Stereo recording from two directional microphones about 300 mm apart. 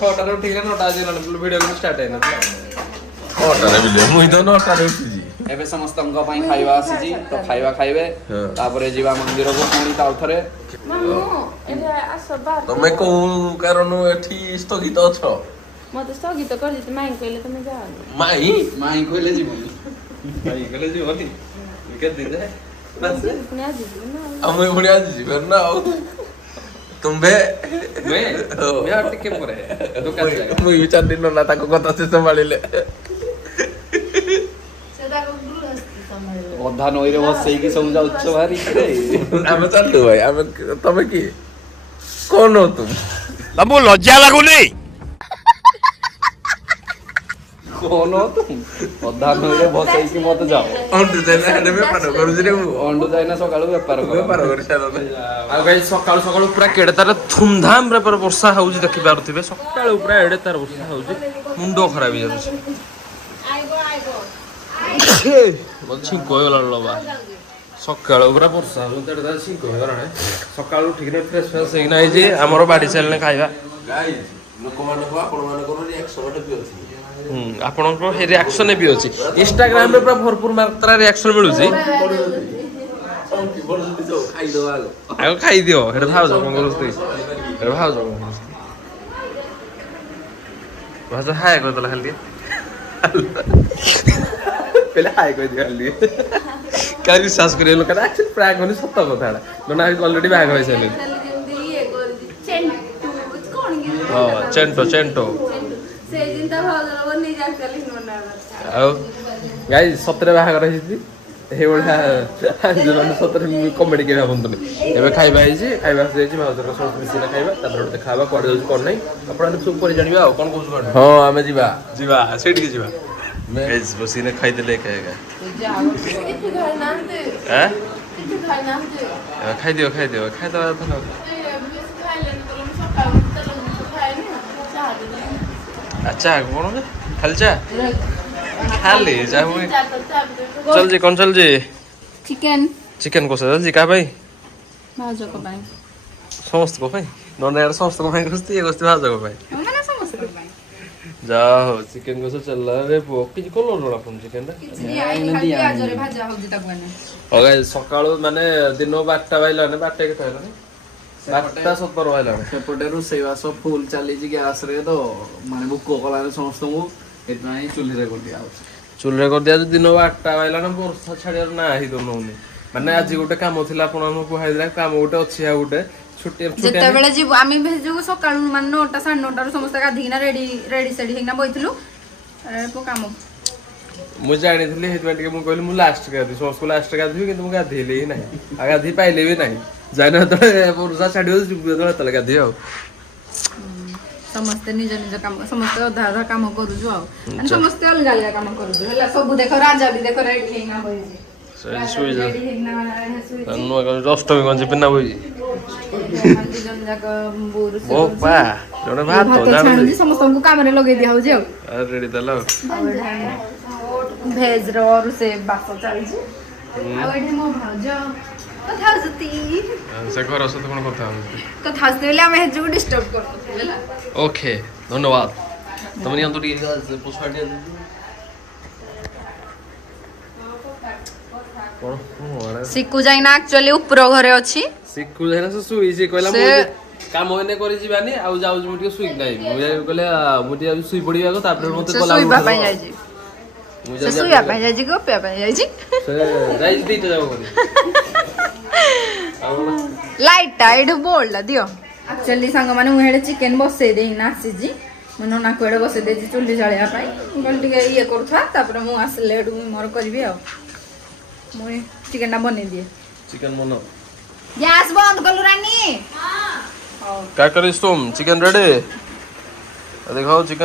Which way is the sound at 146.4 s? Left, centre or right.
Centre.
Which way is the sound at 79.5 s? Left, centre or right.
Centre.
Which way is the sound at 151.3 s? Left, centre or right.
Centre.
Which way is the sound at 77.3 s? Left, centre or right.
Centre.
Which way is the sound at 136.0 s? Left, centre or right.
Centre.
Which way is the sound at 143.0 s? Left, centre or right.
Centre.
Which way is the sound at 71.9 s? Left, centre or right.
Centre.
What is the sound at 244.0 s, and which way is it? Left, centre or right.
Speech, centre.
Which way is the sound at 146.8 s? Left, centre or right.
Centre.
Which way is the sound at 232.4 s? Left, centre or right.
Centre.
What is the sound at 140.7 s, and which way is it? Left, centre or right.
A man's voice, centre.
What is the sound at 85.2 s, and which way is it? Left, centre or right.
Speech, centre.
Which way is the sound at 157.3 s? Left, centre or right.
Left.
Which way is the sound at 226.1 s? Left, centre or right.
Centre.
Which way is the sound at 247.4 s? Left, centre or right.
Centre.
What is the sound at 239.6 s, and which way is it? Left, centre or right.
A man's voice, centre.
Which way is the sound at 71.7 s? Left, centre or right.
Left.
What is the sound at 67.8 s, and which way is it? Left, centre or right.
Speech, centre.